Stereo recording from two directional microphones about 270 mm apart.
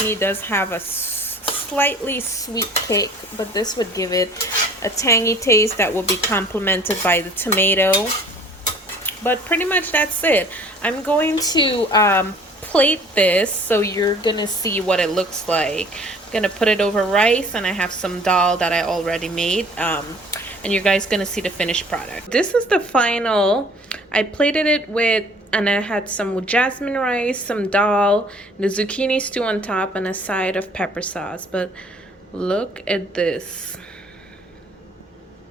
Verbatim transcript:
He does have a slightly sweet cake, but this would give it a tangy taste that will be complemented by the tomato. But pretty much that's it. I'm going to um, plate this so you're gonna see what it looks like. I'm gonna put it over rice, and I have some dal that I already made, um, and you guys gonna see the finished product. This is the final. I plated it with, and I had some jasmine rice, some dal, the zucchini stew on top, and a side of pepper sauce. But look at this.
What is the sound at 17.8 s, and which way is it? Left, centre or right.
Speech, centre.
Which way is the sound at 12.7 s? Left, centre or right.
Centre.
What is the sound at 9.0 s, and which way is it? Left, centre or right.
Dishes, centre.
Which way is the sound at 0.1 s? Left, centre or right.
Centre.